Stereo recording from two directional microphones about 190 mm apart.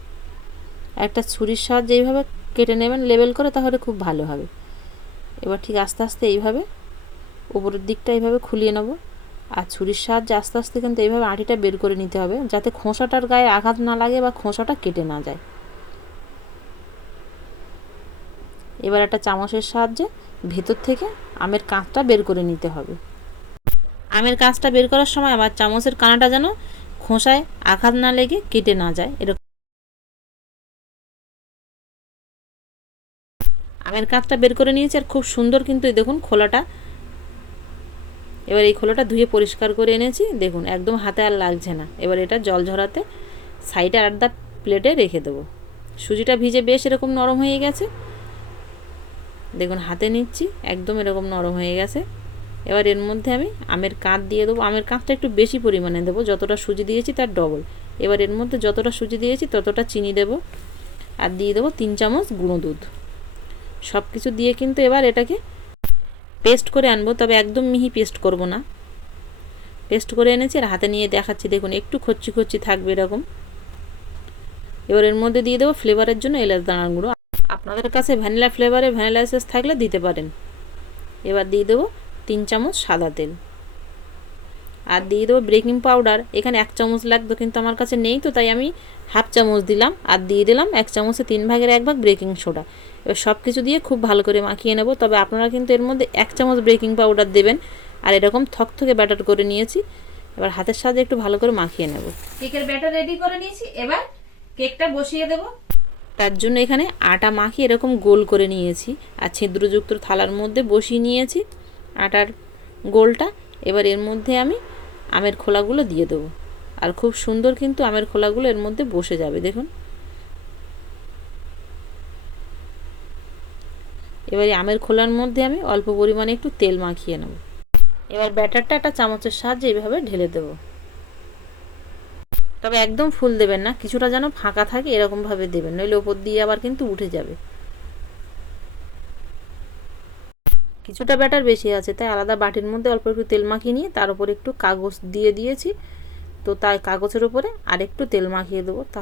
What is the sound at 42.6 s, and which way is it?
Speech, 30° left (ahead or behind).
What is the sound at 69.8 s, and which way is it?
Speech, 30° left (ahead or behind).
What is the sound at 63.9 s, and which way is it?
Speech, 25° left (ahead or behind).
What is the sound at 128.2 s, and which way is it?
A woman's voice, 25° left (ahead or behind).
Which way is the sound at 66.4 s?
30° left (ahead or behind).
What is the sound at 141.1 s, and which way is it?
Speech, 20° left (ahead or behind).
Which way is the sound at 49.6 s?
30° left (ahead or behind).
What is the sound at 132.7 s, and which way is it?
A woman's voice, 20° left (ahead or behind).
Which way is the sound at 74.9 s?
30° left (ahead or behind).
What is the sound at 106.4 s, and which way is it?
Speech, 30° left (ahead or behind).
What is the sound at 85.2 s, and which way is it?
A woman's voice, 30° left (ahead or behind).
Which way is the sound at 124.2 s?
25° left (ahead or behind).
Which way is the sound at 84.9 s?
30° left (ahead or behind).